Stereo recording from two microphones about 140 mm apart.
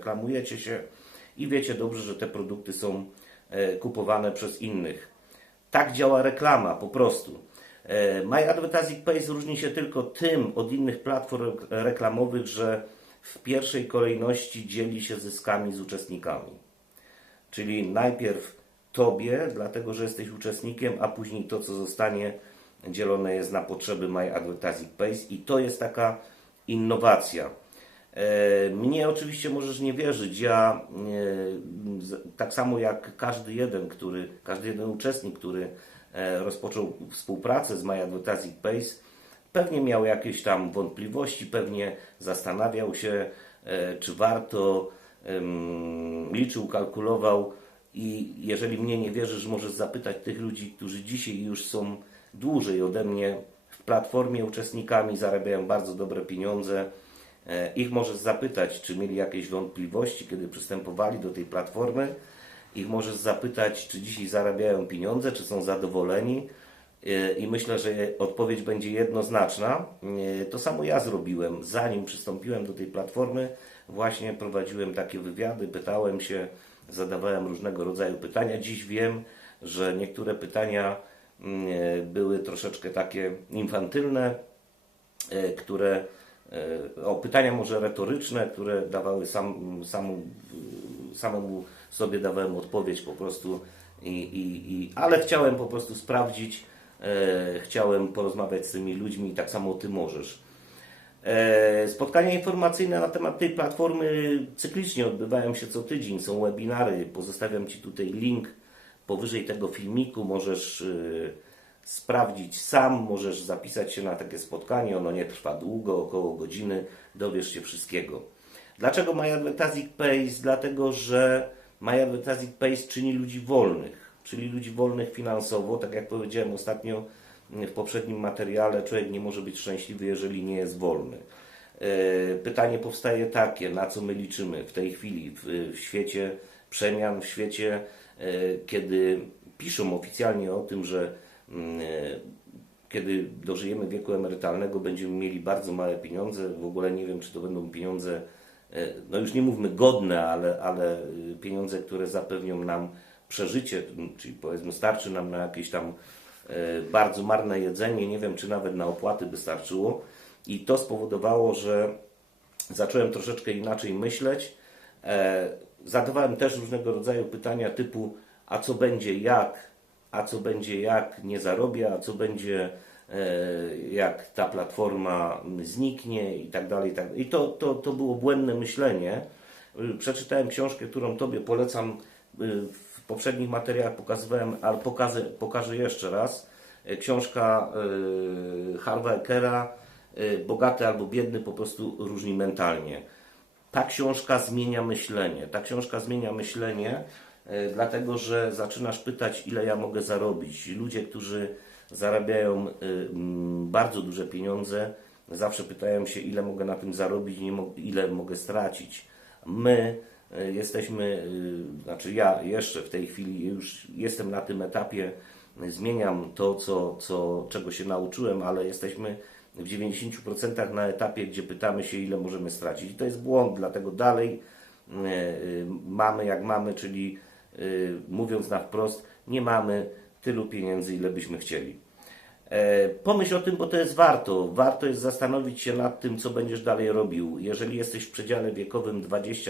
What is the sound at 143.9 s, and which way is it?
Speech, 10° left (ahead or behind).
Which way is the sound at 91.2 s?
10° left (ahead or behind).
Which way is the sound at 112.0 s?
15° left (ahead or behind).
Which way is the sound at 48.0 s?
10° left (ahead or behind).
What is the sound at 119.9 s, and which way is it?
Speech, 10° left (ahead or behind).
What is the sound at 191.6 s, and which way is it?
Speech, 15° left (ahead or behind).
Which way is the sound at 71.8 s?
10° left (ahead or behind).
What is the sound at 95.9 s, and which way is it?
Speech, 10° left (ahead or behind).